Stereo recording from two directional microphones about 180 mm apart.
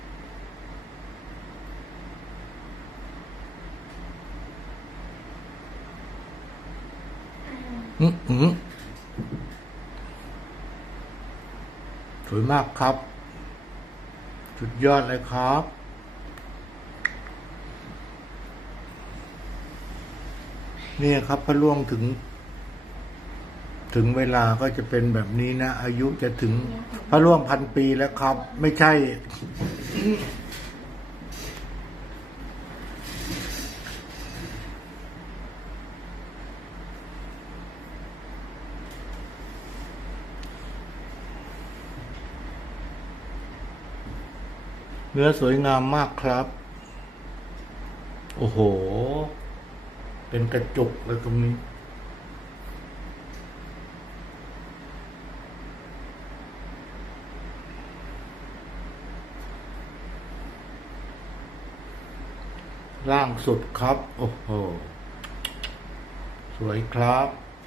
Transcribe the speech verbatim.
อืมอืมสวยมากครับสุดยอดเลยครับนี่ครับพระล่วงถึงถึงเวลาก็จะเป็นแบบนี้นะอายุจะถึงพระล่วงพันปีแล้วครับไม่ใช่เนื้อสวยงามมากครับโอ้โหเป็นกระจุกเลยตรงนี้ล่างสุดครับโอ้โหสวยครับ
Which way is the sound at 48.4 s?
Centre (ahead or behind).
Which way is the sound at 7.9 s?
20° left (ahead or behind).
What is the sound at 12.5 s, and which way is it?
A man's voice, 10° left (ahead or behind).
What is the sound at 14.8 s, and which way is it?
A man's voice, 10° left (ahead or behind).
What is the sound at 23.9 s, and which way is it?
A man's voice, 10° left (ahead or behind).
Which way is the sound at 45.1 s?
5° left (ahead or behind).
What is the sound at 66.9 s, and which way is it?
Speech, 10° right (ahead or behind).